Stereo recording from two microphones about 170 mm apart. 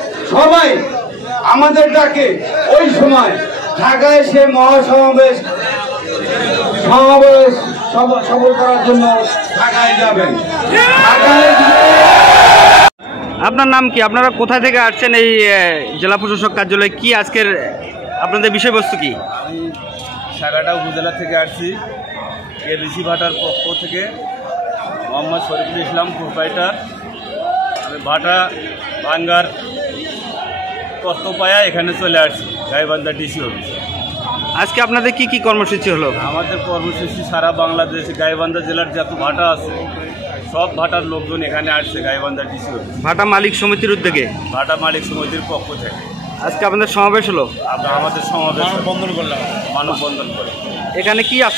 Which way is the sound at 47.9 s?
15° left (ahead or behind).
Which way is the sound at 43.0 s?
Centre (ahead or behind).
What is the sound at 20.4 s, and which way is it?
A man's voice, 20° left (ahead or behind).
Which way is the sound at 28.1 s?
15° left (ahead or behind).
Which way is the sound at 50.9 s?
5° right (ahead or behind).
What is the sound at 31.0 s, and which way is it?
A man's voice, 15° left (ahead or behind).